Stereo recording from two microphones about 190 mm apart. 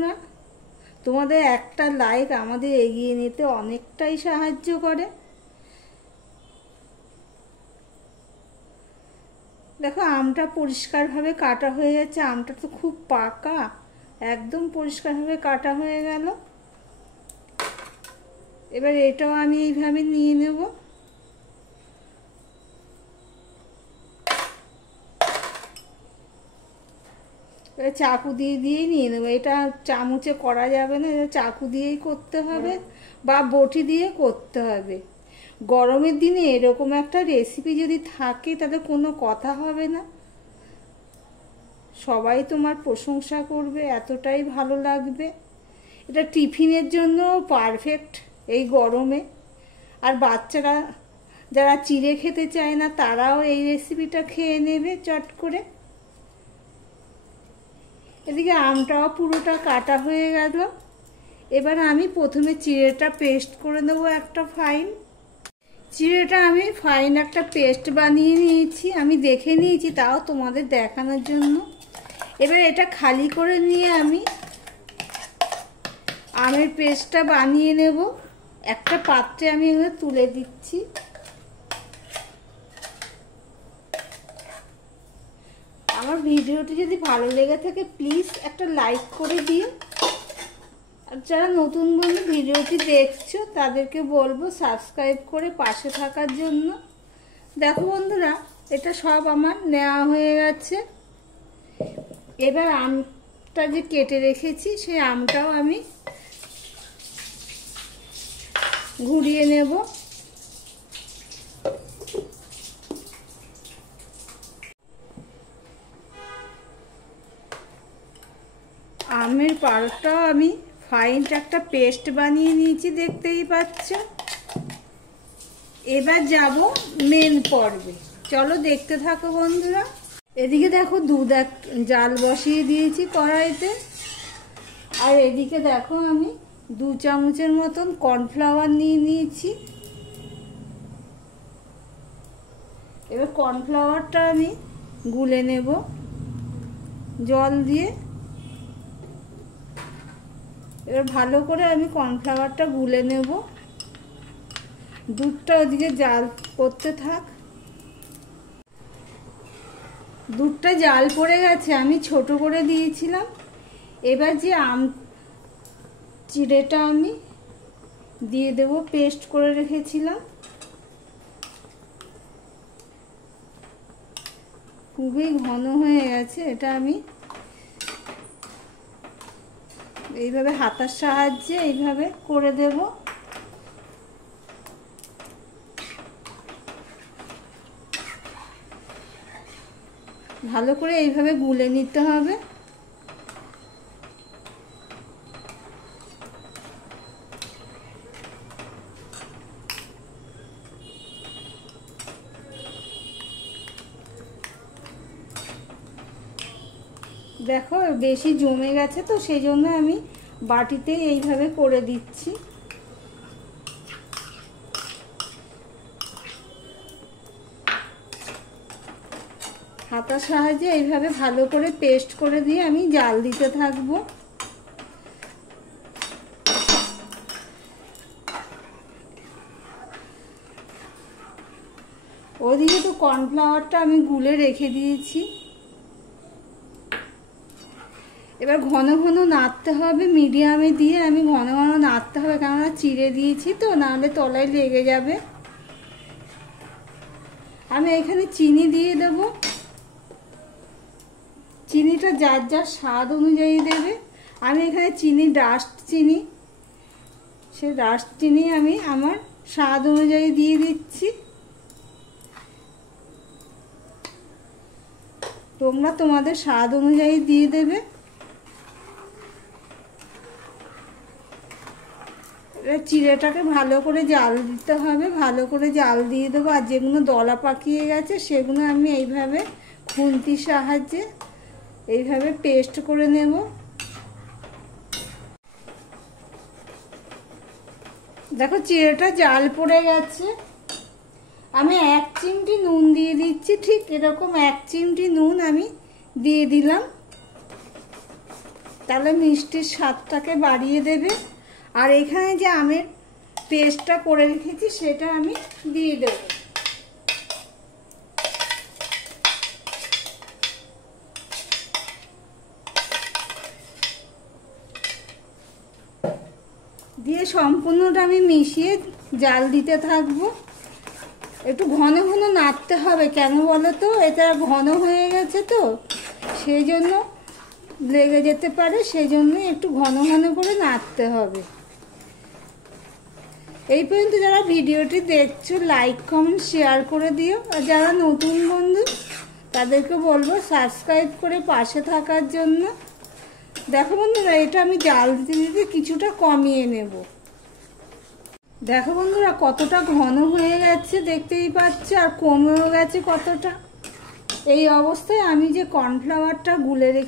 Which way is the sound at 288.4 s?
50° left (ahead or behind).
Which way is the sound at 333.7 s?
50° left (ahead or behind).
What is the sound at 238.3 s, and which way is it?
A woman's voice, 55° left (ahead or behind).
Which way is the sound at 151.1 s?
50° left (ahead or behind).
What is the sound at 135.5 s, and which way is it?
Speech, 65° left (ahead or behind).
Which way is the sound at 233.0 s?
60° left (ahead or behind).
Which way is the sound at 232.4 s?
75° left (ahead or behind).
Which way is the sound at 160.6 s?
55° left (ahead or behind).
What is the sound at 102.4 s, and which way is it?
A woman's voice, 50° left (ahead or behind).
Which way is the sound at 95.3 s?
45° left (ahead or behind).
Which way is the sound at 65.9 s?
65° left (ahead or behind).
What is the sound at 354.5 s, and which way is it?
A woman's voice, 60° left (ahead or behind).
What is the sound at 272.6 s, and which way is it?
A woman's voice, 55° left (ahead or behind).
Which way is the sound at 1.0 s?
55° left (ahead or behind).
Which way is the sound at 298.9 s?
55° left (ahead or behind).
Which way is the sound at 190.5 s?
55° left (ahead or behind).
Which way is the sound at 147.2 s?
50° left (ahead or behind).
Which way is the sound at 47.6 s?
50° left (ahead or behind).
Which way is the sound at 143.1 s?
65° left (ahead or behind).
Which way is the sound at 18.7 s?
50° left (ahead or behind).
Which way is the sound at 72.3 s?
60° left (ahead or behind).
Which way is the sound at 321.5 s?
50° left (ahead or behind).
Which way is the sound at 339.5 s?
50° left (ahead or behind).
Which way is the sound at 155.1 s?
45° left (ahead or behind).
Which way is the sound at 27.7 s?
45° left (ahead or behind).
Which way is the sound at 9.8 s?
50° left (ahead or behind).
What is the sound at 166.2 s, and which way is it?
Speech, 55° left (ahead or behind).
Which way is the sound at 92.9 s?
50° left (ahead or behind).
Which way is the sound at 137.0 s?
50° left (ahead or behind).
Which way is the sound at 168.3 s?
50° left (ahead or behind).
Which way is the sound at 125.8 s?
65° left (ahead or behind).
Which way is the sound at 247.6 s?
55° left (ahead or behind).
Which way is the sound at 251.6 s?
60° left (ahead or behind).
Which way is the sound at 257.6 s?
55° left (ahead or behind).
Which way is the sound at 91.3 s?
45° left (ahead or behind).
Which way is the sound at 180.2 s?
55° left (ahead or behind).